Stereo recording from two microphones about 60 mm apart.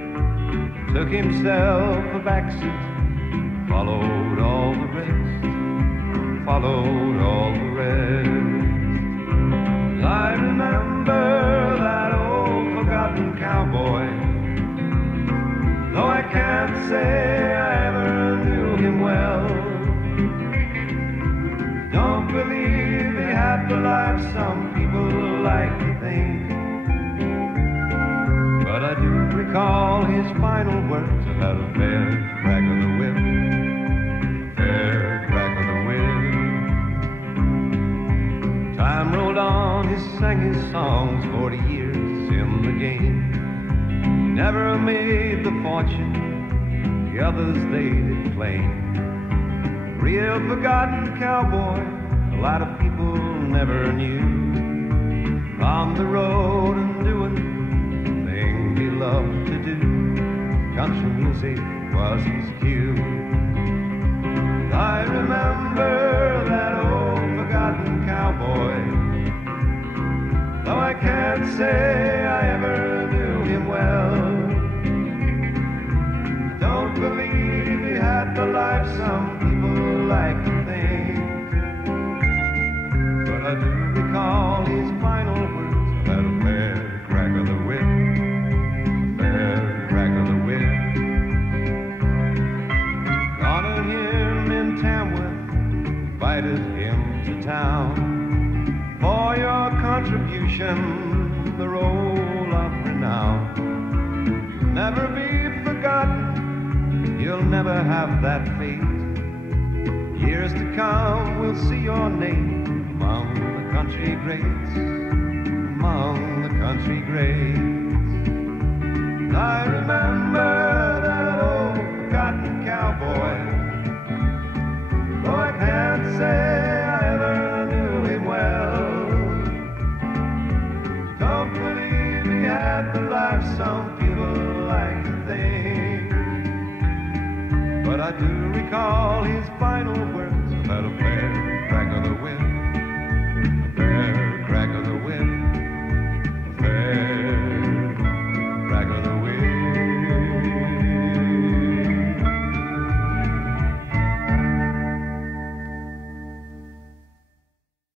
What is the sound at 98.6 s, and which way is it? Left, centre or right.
Music, right.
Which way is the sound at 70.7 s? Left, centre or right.
Right.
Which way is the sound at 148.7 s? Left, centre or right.
Right.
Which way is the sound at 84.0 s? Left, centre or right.
Right.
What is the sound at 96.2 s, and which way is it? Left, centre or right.
Music, right.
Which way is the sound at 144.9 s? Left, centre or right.
Right.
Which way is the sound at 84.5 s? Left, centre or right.
Right.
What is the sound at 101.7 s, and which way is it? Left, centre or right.
Music, right.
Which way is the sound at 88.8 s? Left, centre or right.
Right.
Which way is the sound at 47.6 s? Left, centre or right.
Right.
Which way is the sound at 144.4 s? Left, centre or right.
Right.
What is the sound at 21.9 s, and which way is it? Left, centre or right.
Music, right.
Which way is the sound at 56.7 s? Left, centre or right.
Right.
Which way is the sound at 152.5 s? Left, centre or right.
Right.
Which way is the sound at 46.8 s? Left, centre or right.
Right.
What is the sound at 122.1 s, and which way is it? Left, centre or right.
Music, right.